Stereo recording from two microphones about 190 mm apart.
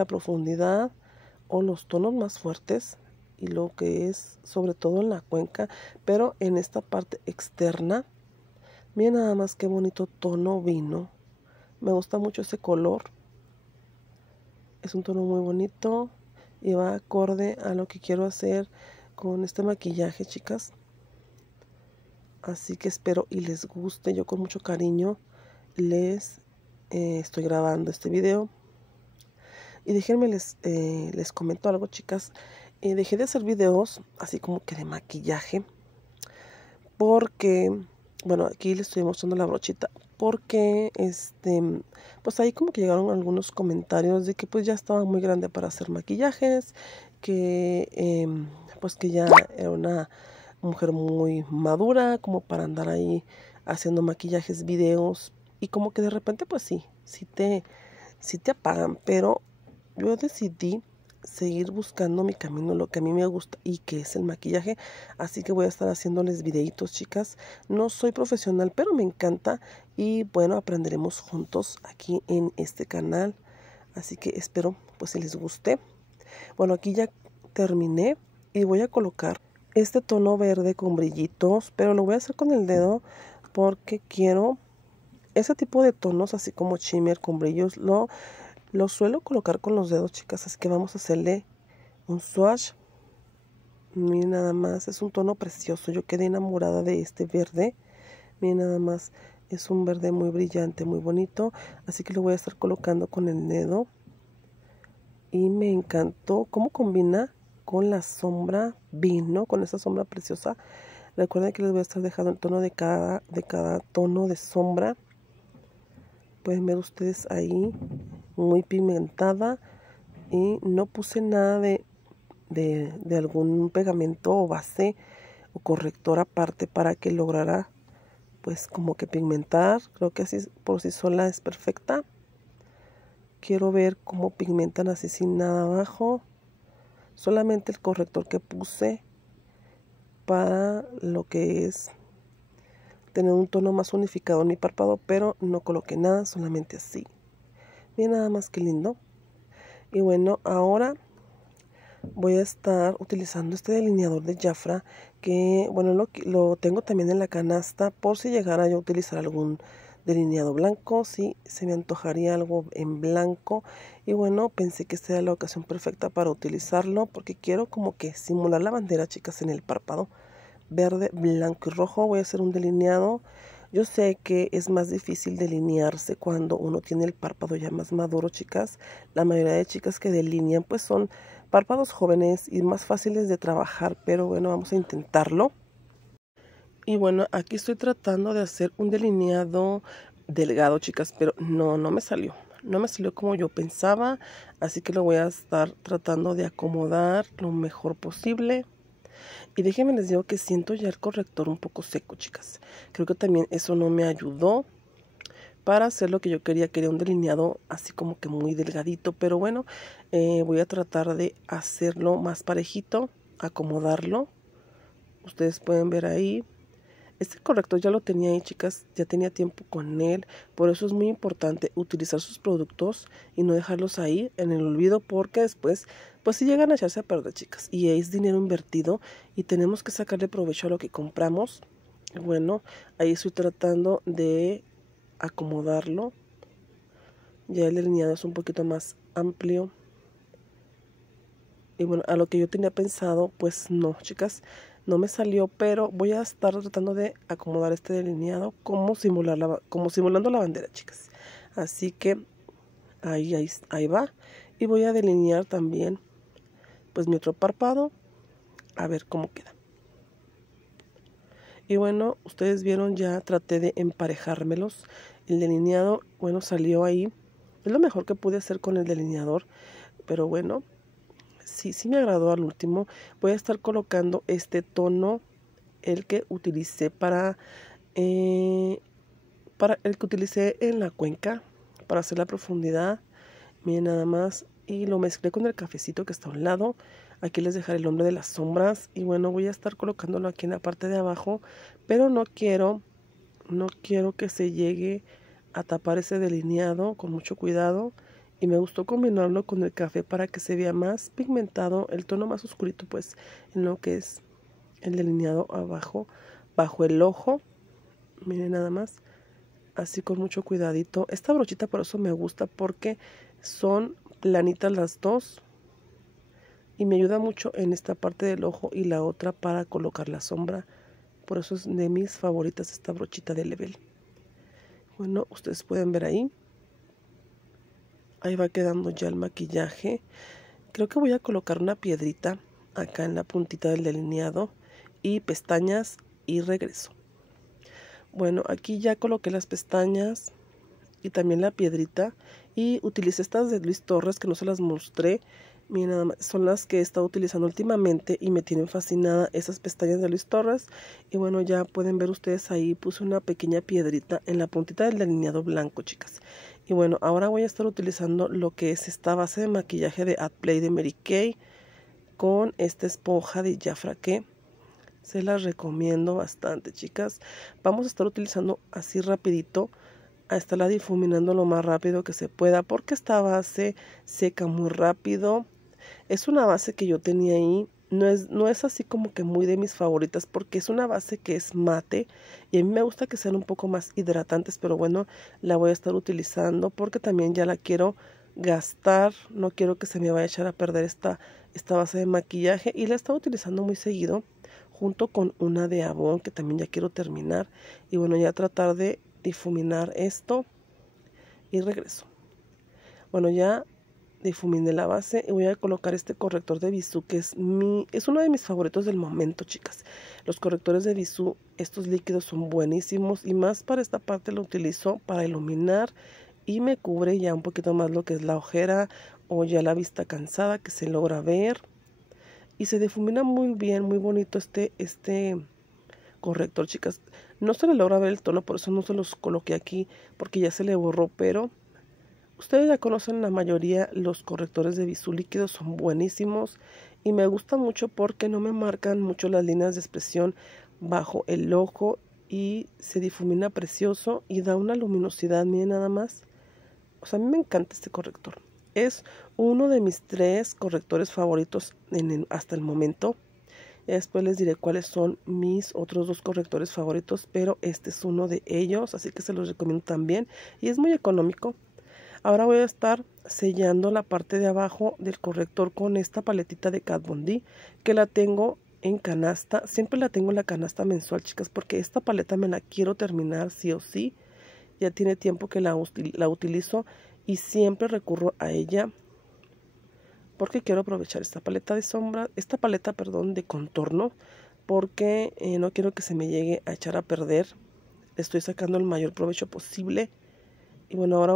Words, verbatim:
la profundidad o los tonos más fuertes y lo que es sobre todo en la cuenca, pero en esta parte externa, miren nada más qué bonito tono vino. Me gusta mucho ese color, es un tono muy bonito y va acorde a lo que quiero hacer con este maquillaje, chicas. Así que espero y les guste. Yo con mucho cariño les eh, estoy grabando este video. Y déjenme les, eh, les comento algo, chicas. Eh, dejé de hacer videos así como que de maquillaje, porque, bueno, aquí les estoy mostrando la brochita, porque este pues ahí como que llegaron algunos comentarios de que pues ya estaba muy grande para hacer maquillajes, que eh, pues que ya era una mujer muy madura como para andar ahí haciendo maquillajes, videos, y como que de repente pues sí, sí te, sí te apagan, pero yo decidí seguir buscando mi camino, lo que a mí me gusta y que es el maquillaje. Así que voy a estar haciéndoles videitos, chicas. No soy profesional, pero me encanta y bueno, aprenderemos juntos aquí en este canal. Así que espero pues si les guste. Bueno, aquí ya terminé y voy a colocar este tono verde con brillitos, pero lo voy a hacer con el dedo porque quiero ese tipo de tonos así como shimmer con brillos. Lo Lo suelo colocar con los dedos, chicas, así que vamos a hacerle un swatch. Miren nada más, es un tono precioso. Yo quedé enamorada de este verde. Miren nada más, es un verde muy brillante, muy bonito. Así que lo voy a estar colocando con el dedo. Y me encantó cómo combina con la sombra vino, con esa sombra preciosa. Recuerden que les voy a estar dejando el tono de cada, de cada tono de sombra. Pueden ver ustedes ahí, muy pigmentada, y no puse nada de, de, de algún pegamento o base o corrector aparte para que lograra pues como que pigmentar. Creo que así por sí sola es perfecta. Quiero ver cómo pigmentan así sin nada abajo, solamente el corrector que puse para lo que es tener un tono más unificado en mi párpado, pero no coloqué nada, solamente así. Miren nada más que lindo. Y bueno, ahora voy a estar utilizando este delineador de Jafra, que bueno, lo, lo tengo también en la canasta por si llegara yo a utilizar algún delineado blanco, si se me antojaría algo en blanco. Y bueno, pensé que esta era la ocasión perfecta para utilizarlo, porque quiero como que simular la bandera, chicas, en el párpado. Verde, blanco y rojo. Voy a hacer un delineado. Yo sé que es más difícil delinearse cuando uno tiene el párpado ya más maduro, chicas. La mayoría de chicas que delinean pues son párpados jóvenes y más fáciles de trabajar, pero bueno, vamos a intentarlo. Y bueno, aquí estoy tratando de hacer un delineado delgado, chicas, pero no, no me salió. No me salió como yo pensaba, así que lo voy a estar tratando de acomodar lo mejor posible. Y déjenme les digo que siento ya el corrector un poco seco, chicas. Creo que también eso no me ayudó para hacer lo que yo quería. Quería un delineado así como que muy delgadito. Pero bueno, eh, voy a tratar de hacerlo más parejito, acomodarlo. Ustedes pueden ver ahí. Este corrector ya lo tenía ahí, chicas. Ya tenía tiempo con él. Por eso es muy importante utilizar sus productos y no dejarlos ahí en el olvido, porque después pues si llegan a echarse a perder, chicas, y es dinero invertido y tenemos que sacarle provecho a lo que compramos. Bueno, ahí estoy tratando de acomodarlo. Ya el delineado es un poquito más amplio. Y bueno, a lo que yo tenía pensado, pues no, chicas, no me salió, pero voy a estar tratando de acomodar este delineado como, simular la, como simulando la bandera, chicas. Así que ahí, ahí, ahí va. Y voy a delinear también pues mi otro párpado, a ver cómo queda. Y bueno, ustedes vieron, ya traté de emparejármelos. El delineado, bueno, salió ahí. Es lo mejor que pude hacer con el delineador. Pero bueno, sí, sí me agradó al último. Voy a estar colocando este tono, el que utilicé para, eh, para el que utilicé en la cuenca, para hacer la profundidad. Miren nada más. Y lo mezclé con el cafecito que está a un lado. Aquí les dejaré el nombre de las sombras. Y bueno, voy a estar colocándolo aquí en la parte de abajo. Pero no quiero, no quiero que se llegue a tapar ese delineado, con mucho cuidado. Y me gustó combinarlo con el café para que se vea más pigmentado, el tono más oscurito, pues, en lo que es el delineado abajo, bajo el ojo. Miren nada más. Así con mucho cuidadito. Esta brochita por eso me gusta, porque son planitas las dos. Y me ayuda mucho en esta parte del ojo y la otra para colocar la sombra. Por eso es de mis favoritas esta brochita de Level. Bueno, ustedes pueden ver ahí. Ahí va quedando ya el maquillaje. Creo que voy a colocar una piedrita acá en la puntita del delineado. Y pestañas y regreso. Bueno, aquí ya coloqué las pestañas y también la piedrita. Y utilicé estas de Luis Torres que no se las mostré. Miren, nada más, son las que he estado utilizando últimamente y me tienen fascinada esas pestañas de Luis Torres. Y bueno, ya pueden ver ustedes ahí, puse una pequeña piedrita en la puntita del delineado blanco, chicas. Y bueno, ahora voy a estar utilizando lo que es esta base de maquillaje de Outplay de Mary Kay con esta esponja de Jafra, que se las recomiendo bastante, chicas. Vamos a estar utilizando así rapidito, a estarla difuminando lo más rápido que se pueda, porque esta base seca muy rápido. Es una base que yo tenía ahí, no es, no es así como que muy de mis favoritas, porque es una base que es mate y a mí me gusta que sean un poco más hidratantes, pero bueno, la voy a estar utilizando porque también ya la quiero gastar, no quiero que se me vaya a echar a perder esta, esta base de maquillaje, y la he estado utilizando muy seguido junto con una de Avon que también ya quiero terminar. Y bueno, ya tratar de difuminar esto y regreso. Bueno, ya difuminé la base y voy a colocar este corrector de Bisú, que es mi es uno de mis favoritos del momento, chicas. Los correctores de Bisú, estos líquidos son buenísimos, y más para esta parte lo utilizo para iluminar y me cubre ya un poquito más lo que es la ojera o ya la vista cansada, que se logra ver, y se difumina muy bien, muy bonito este este corrector, chicas. No se le logra ver el tono, por eso no se los coloqué aquí, porque ya se le borró, pero ustedes ya conocen la mayoría. Los correctores de Bisú líquidos son buenísimos y me gusta mucho porque no me marcan mucho las líneas de expresión bajo el ojo y se difumina precioso y da una luminosidad, miren nada más. O sea, a mí me encanta este corrector. Es uno de mis tres correctores favoritos en el, hasta el momento. Ya después les diré cuáles son mis otros dos correctores favoritos, pero este es uno de ellos, así que se los recomiendo también y es muy económico. Ahora voy a estar sellando la parte de abajo del corrector con esta paletita de Kat Von D, que la tengo en canasta. Siempre la tengo en la canasta mensual, chicas, porque esta paleta me la quiero terminar sí o sí. Ya tiene tiempo que la, la utilizo y siempre recurro a ella porque quiero aprovechar esta paleta de sombra, esta paleta, perdón, de contorno, porque eh, no quiero que se me llegue a echar a perder. Le estoy sacando el mayor provecho posible. Y bueno, ahora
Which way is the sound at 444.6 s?
5° right (ahead or behind).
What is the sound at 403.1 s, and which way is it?
Speech, 5° right (ahead or behind).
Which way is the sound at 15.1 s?
25° right (ahead or behind).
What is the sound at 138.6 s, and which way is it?
Speech, 5° right (ahead or behind).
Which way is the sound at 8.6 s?
5° right (ahead or behind).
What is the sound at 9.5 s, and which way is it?
Speech, 5° right (ahead or behind).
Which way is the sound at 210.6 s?
Centre (ahead or behind).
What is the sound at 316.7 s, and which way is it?
Speech, 5° right (ahead or behind).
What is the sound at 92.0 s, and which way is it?
Speech, 20° right (ahead or behind).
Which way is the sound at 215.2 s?
5° right (ahead or behind).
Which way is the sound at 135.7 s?
5° right (ahead or behind).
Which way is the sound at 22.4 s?
Centre (ahead or behind).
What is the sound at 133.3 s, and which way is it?
Speech, 5° right (ahead or behind).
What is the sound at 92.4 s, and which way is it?
Speech, centre (ahead or behind).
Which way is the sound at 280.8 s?
5° right (ahead or behind).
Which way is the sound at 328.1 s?
Centre (ahead or behind).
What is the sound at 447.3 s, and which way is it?
Speech, 5° right (ahead or behind).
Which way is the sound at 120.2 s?
5° right (ahead or behind).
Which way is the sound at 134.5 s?
20° right (ahead or behind).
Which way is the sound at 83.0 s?
5° right (ahead or behind).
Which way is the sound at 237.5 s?
Centre (ahead or behind).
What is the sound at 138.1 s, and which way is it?
Speech, 20° right (ahead or behind).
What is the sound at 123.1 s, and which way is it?
Speech, 20° right (ahead or behind).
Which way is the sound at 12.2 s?
5° right (ahead or behind).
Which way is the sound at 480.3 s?
5° right (ahead or behind).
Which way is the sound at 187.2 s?
Centre (ahead or behind).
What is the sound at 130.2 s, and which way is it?
Speech, 20° right (ahead or behind).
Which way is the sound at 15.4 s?
5° right (ahead or behind).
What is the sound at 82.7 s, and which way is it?
Speech, 20° right (ahead or behind).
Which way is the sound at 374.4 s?
5° right (ahead or behind).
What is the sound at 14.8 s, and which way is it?
Speech, 5° right (ahead or behind).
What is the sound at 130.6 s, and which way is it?
Speech, 5° right (ahead or behind).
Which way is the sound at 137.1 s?
5° right (ahead or behind).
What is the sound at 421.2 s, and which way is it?
Speech, 5° right (ahead or behind).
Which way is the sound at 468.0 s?
5° right (ahead or behind).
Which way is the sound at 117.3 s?
5° right (ahead or behind).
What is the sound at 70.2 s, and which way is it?
Speech, centre (ahead or behind).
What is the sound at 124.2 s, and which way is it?
Speech, 5° right (ahead or behind).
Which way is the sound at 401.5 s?
Centre (ahead or behind).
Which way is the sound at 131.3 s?
20° right (ahead or behind).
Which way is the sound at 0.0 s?
5° right (ahead or behind).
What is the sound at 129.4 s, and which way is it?
Speech, 5° right (ahead or behind).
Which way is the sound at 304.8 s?
5° right (ahead or behind).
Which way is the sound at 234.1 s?
Centre (ahead or behind).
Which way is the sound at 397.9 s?
5° right (ahead or behind).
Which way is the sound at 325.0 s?
Centre (ahead or behind).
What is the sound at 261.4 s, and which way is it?
Speech, 5° left (ahead or behind).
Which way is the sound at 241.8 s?
5° right (ahead or behind).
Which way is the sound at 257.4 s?
Centre (ahead or behind).